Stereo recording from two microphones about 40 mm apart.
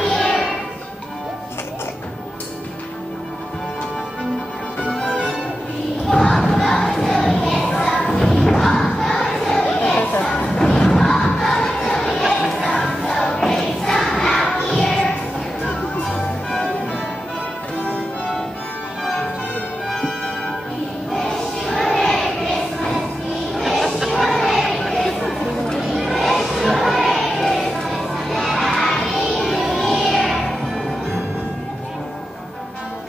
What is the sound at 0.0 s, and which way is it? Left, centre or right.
Thump, centre.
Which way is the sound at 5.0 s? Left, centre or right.
Left.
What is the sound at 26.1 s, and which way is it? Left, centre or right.
Music, centre.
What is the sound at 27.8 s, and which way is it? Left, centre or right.
Children playing, centre.